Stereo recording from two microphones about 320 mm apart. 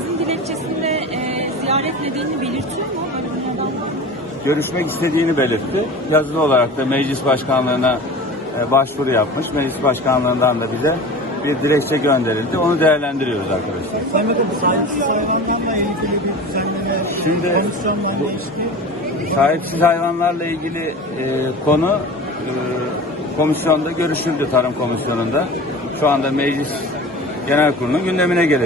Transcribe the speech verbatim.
Dilekçesinde e, ziyaret nedenini belirtiyor mu? Görüşmek istediğini belirtti. Yazılı olarak da meclis başkanlığına e, başvuru yapmış. Meclis başkanlığından da bize bir dilekçe gönderildi. Onu değerlendiriyoruz arkadaşlar. Sayın Bakanım, sahipsiz hayvanlarla ilgili bir düzenleme, Şimdi, komisyonla geçti. Sahipsiz hayvanlarla ilgili e, konu e, komisyonda görüşüldü, Tarım Komisyonu'nda. Şu anda Meclis Genel Kurulu'nun gündemine gelecek.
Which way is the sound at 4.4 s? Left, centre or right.
Centre.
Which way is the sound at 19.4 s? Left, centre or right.
Centre.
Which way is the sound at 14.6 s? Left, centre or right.
Right.